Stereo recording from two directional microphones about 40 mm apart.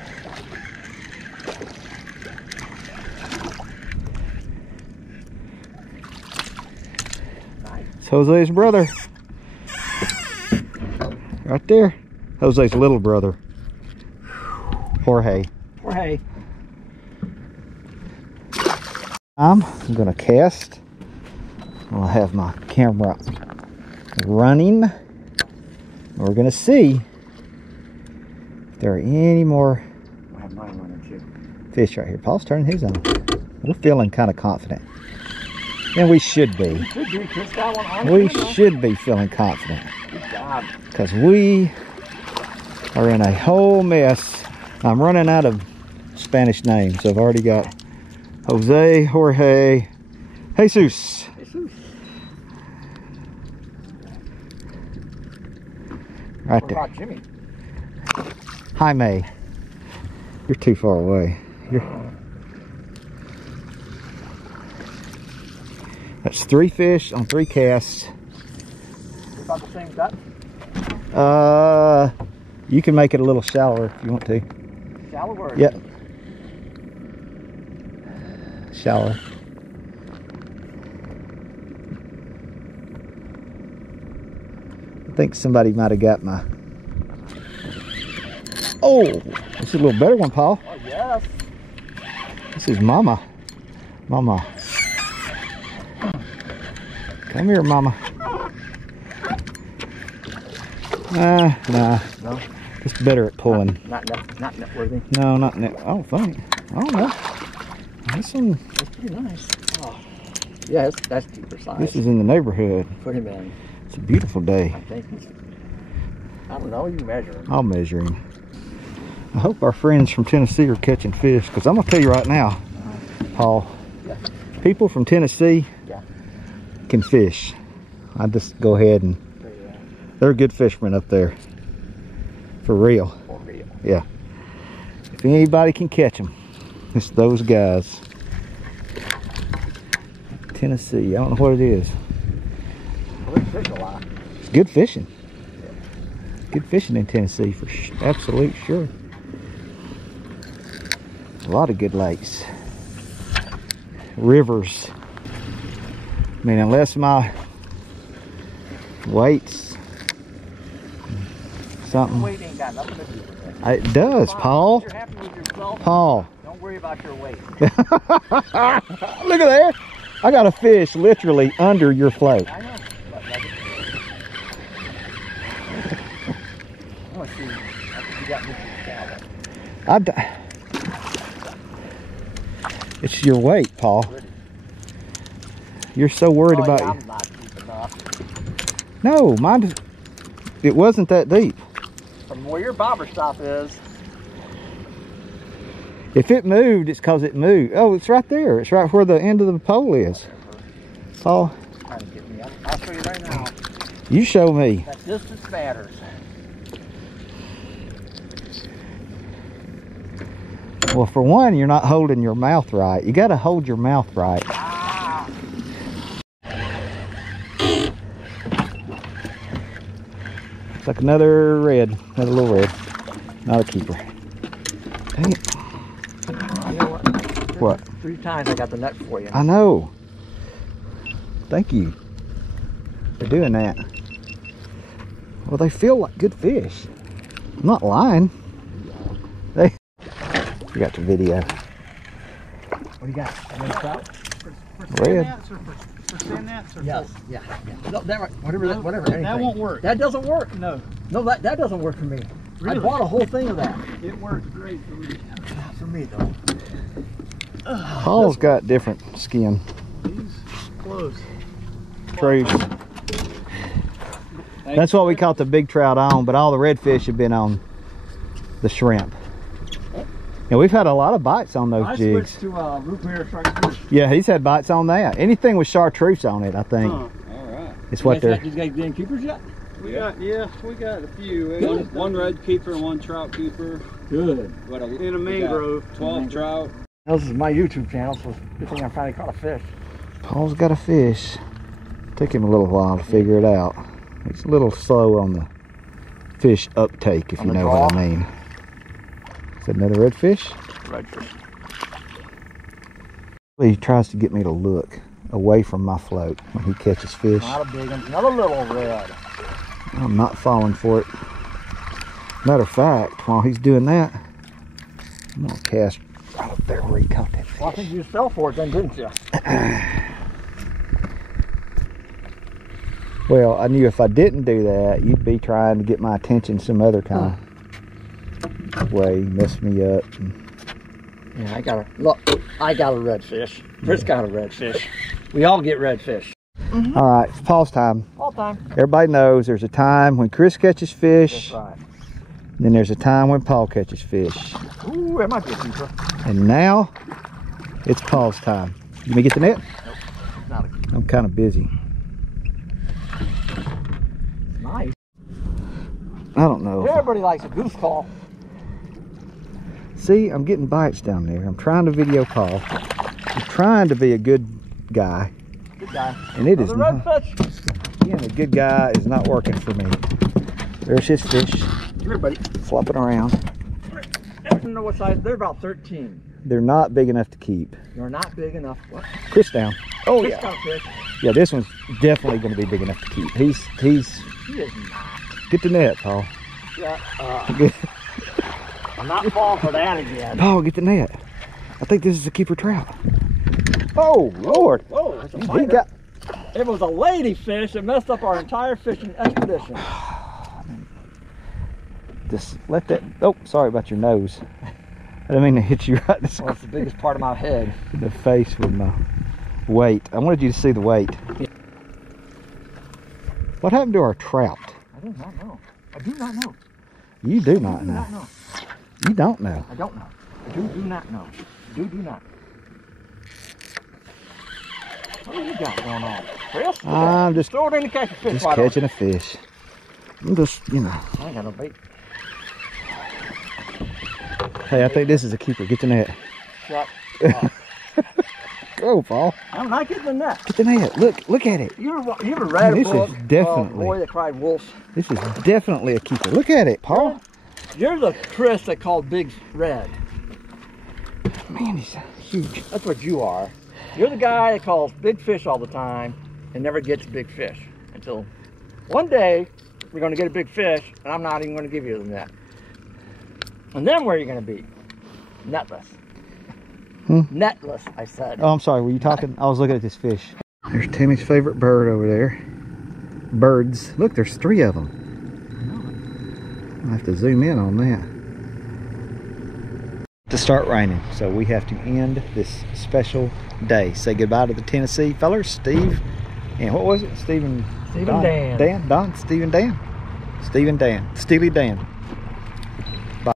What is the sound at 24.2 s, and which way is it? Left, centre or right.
Speech, centre.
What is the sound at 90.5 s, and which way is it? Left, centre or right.
Boat, left.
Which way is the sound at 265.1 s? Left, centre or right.
Right.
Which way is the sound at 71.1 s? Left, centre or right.
Centre.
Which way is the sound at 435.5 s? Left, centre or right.
Left.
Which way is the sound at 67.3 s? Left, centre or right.
Centre.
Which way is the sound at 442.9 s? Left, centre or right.
Left.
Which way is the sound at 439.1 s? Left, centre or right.
Left.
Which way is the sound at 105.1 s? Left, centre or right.
Left.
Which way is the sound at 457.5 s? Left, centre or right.
Left.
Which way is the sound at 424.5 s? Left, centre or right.
Centre.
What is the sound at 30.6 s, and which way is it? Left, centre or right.
Vehicle, left.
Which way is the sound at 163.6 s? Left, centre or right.
Right.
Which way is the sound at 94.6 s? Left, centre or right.
Left.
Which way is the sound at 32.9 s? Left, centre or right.
Left.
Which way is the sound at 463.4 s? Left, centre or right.
Left.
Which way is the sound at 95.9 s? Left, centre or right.
Left.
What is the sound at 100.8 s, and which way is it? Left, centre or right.
Speech, centre.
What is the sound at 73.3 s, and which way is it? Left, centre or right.
Speech, left.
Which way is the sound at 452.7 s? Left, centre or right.
Left.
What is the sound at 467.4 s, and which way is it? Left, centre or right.
Speech, left.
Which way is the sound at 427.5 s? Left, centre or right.
Left.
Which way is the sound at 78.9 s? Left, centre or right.
Centre.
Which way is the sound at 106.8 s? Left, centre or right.
Centre.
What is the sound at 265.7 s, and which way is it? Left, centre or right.
Speech, centre.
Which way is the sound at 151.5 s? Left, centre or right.
Right.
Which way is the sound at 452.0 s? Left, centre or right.
Left.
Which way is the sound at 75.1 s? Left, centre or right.
Left.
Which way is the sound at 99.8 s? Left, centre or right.
Left.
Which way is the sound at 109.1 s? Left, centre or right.
Left.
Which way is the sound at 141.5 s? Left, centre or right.
Left.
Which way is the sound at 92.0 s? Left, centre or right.
Left.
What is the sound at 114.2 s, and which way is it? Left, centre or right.
Speech, right.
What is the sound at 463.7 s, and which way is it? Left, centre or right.
Speech, left.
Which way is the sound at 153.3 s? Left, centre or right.
Left.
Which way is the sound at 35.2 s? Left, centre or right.
Centre.